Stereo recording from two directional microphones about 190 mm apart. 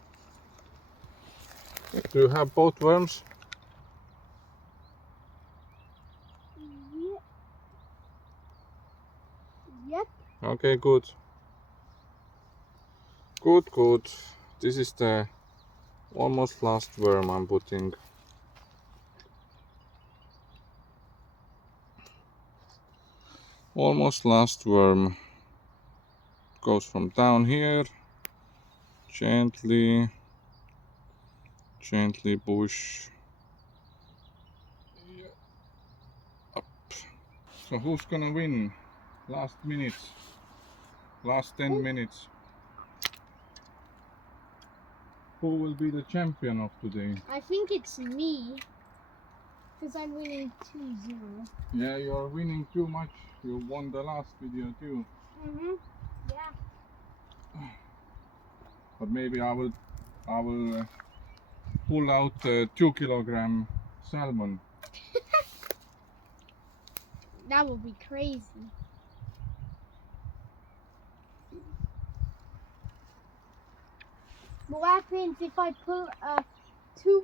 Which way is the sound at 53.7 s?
5° right (ahead or behind).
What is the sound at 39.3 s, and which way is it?
Speech, 65° left (ahead or behind).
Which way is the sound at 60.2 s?
50° left (ahead or behind).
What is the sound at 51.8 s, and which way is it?
Speech, 20° left (ahead or behind).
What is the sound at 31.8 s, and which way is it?
Speech, 40° left (ahead or behind).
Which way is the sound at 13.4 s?
15° left (ahead or behind).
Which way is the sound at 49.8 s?
20° right (ahead or behind).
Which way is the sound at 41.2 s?
65° left (ahead or behind).